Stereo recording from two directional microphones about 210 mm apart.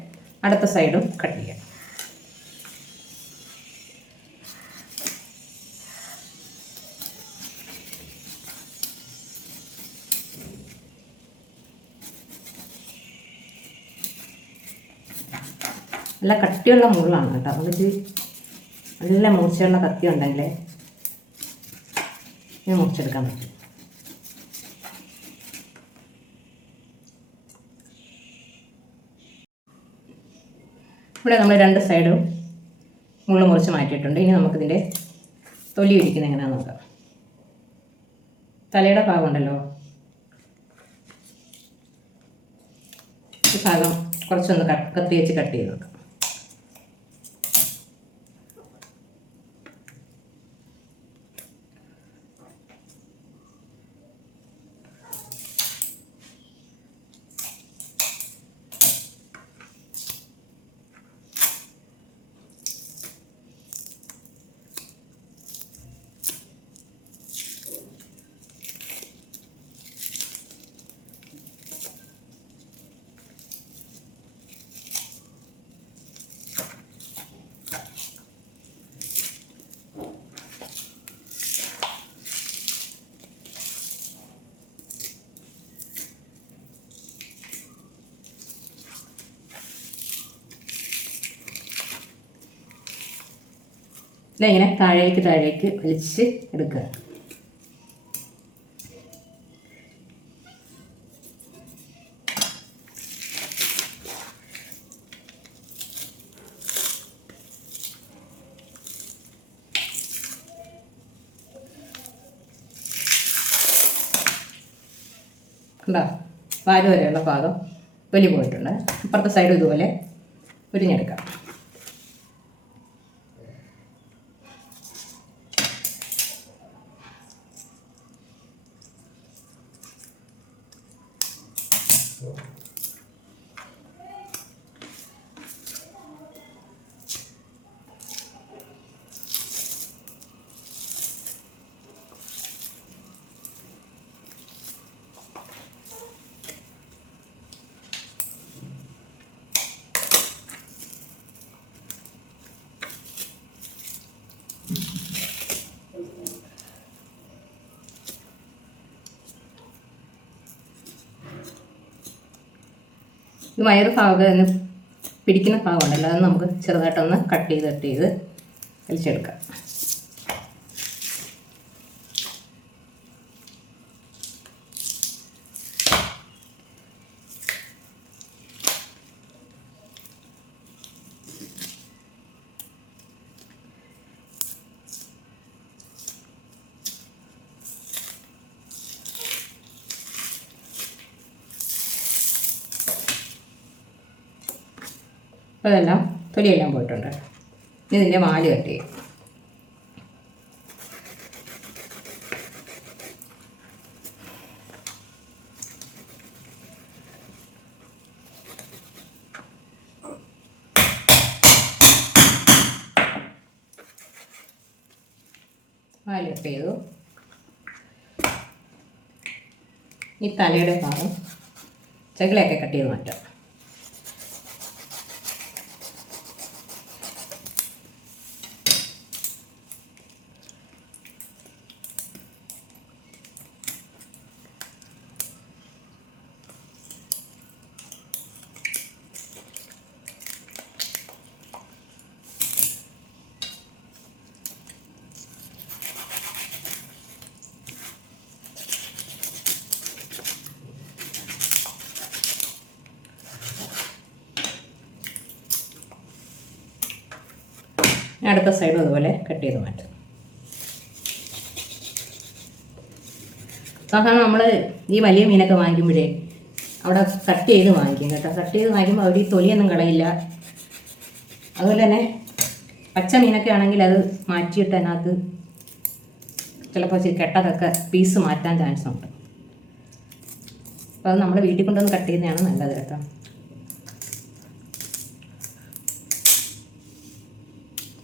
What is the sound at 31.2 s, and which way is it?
Speech, 5° right (ahead or behind).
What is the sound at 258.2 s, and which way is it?
Speech, 5° right (ahead or behind).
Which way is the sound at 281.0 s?
Centre (ahead or behind).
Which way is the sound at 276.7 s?
Centre (ahead or behind).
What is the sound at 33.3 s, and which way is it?
Speech, 5° right (ahead or behind).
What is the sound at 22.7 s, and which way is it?
Speech, 15° left (ahead or behind).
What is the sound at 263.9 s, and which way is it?
Speech, centre (ahead or behind).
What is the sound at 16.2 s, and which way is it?
Speech, 15° left (ahead or behind).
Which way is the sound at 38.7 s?
5° right (ahead or behind).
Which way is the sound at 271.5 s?
5° right (ahead or behind).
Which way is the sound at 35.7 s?
5° right (ahead or behind).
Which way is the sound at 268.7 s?
10° right (ahead or behind).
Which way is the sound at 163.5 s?
Centre (ahead or behind).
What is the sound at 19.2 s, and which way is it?
Speech, 15° left (ahead or behind).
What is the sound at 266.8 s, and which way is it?
Speech, 20° right (ahead or behind).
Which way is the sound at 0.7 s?
Centre (ahead or behind).